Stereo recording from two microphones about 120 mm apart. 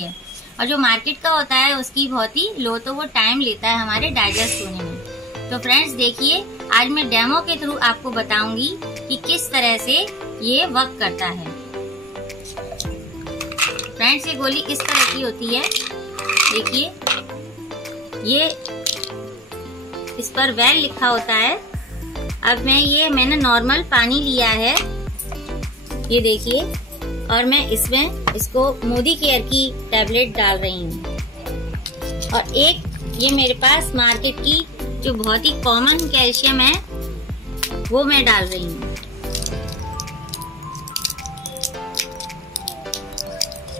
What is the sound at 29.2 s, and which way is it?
Speech, 55° left (ahead or behind).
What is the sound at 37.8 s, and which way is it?
Speech, 10° left (ahead or behind).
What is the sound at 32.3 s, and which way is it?
A woman's voice, 30° left (ahead or behind).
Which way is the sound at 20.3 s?
20° left (ahead or behind).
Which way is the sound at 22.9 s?
15° left (ahead or behind).